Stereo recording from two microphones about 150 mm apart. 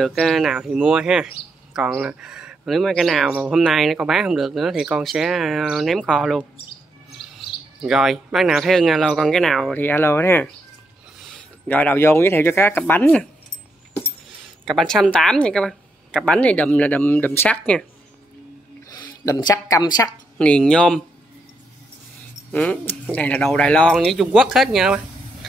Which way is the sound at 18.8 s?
25° left (ahead or behind).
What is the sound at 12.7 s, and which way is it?
Speech, 15° left (ahead or behind).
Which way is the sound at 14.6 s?
Centre (ahead or behind).